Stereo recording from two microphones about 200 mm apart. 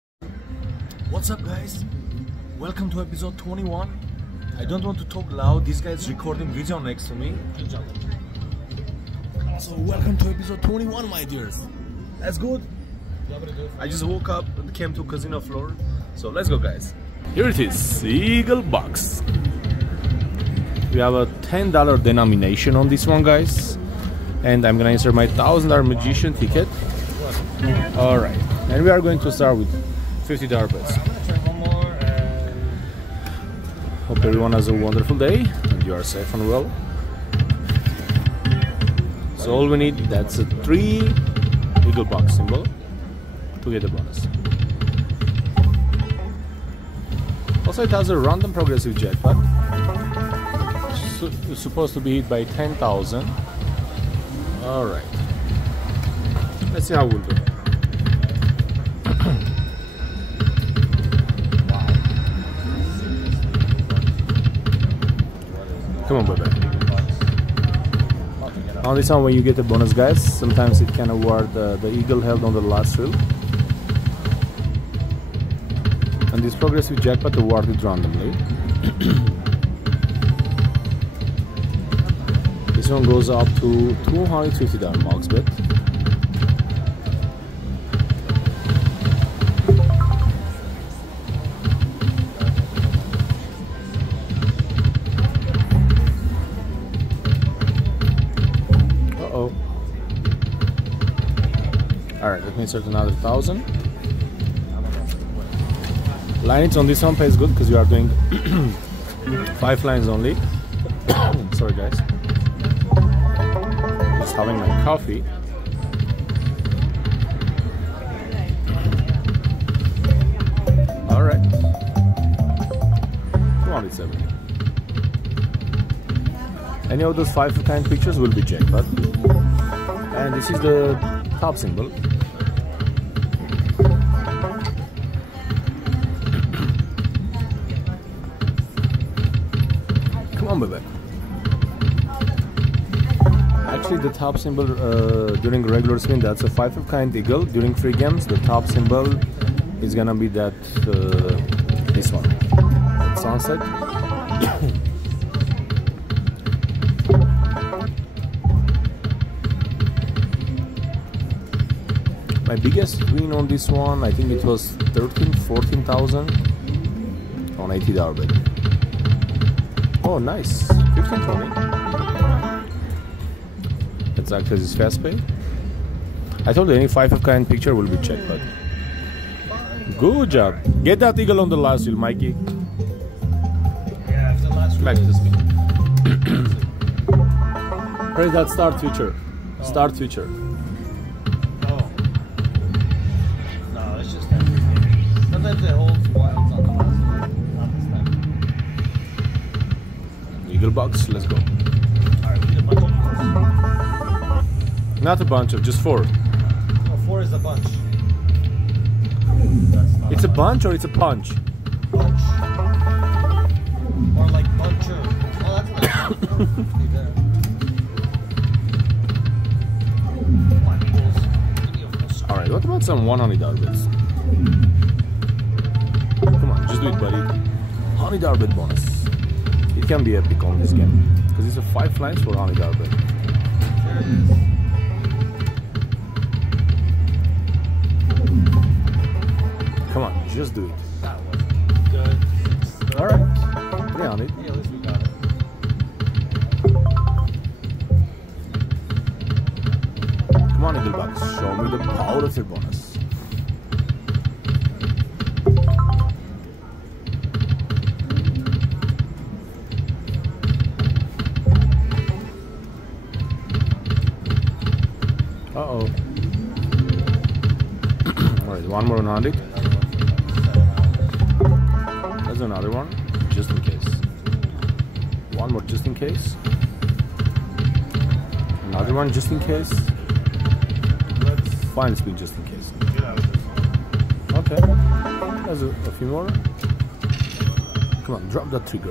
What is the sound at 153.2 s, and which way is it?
Music, 20° left (ahead or behind).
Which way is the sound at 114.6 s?
Centre (ahead or behind).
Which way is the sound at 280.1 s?
Centre (ahead or behind).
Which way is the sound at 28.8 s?
20° left (ahead or behind).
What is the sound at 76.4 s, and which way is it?
Speech, 10° left (ahead or behind).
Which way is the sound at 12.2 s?
10° right (ahead or behind).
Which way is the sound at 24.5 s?
45° left (ahead or behind).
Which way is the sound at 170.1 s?
15° left (ahead or behind).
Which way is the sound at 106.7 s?
40° left (ahead or behind).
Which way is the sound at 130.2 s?
10° left (ahead or behind).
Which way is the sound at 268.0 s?
20° left (ahead or behind).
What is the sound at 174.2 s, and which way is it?
Speech, 45° left (ahead or behind).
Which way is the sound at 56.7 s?
5° left (ahead or behind).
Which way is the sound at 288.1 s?
15° left (ahead or behind).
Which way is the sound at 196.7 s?
5° right (ahead or behind).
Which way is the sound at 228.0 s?
15° left (ahead or behind).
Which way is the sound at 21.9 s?
30° left (ahead or behind).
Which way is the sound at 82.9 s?
20° left (ahead or behind).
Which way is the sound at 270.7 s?
5° right (ahead or behind).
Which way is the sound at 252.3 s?
15° left (ahead or behind).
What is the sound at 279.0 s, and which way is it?
Speech, 15° left (ahead or behind).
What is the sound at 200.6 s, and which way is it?
Speech, 5° left (ahead or behind).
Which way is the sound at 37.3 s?
35° left (ahead or behind).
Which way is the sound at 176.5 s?
45° left (ahead or behind).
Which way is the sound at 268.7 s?
Centre (ahead or behind).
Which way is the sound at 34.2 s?
Centre (ahead or behind).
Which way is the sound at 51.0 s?
5° left (ahead or behind).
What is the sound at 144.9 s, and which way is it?
Speech, 15° left (ahead or behind).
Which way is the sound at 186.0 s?
5° right (ahead or behind).